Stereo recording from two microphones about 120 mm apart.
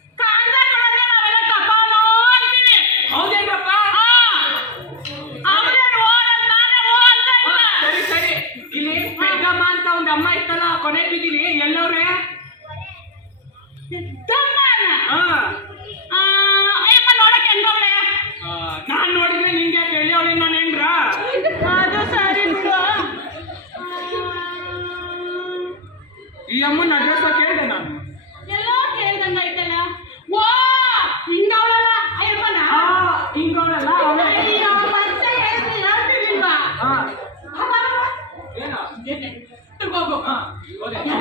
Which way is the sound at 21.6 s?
15° left (ahead or behind).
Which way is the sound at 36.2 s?
35° left (ahead or behind).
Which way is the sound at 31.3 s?
35° left (ahead or behind).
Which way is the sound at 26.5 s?
30° left (ahead or behind).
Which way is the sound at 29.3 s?
35° left (ahead or behind).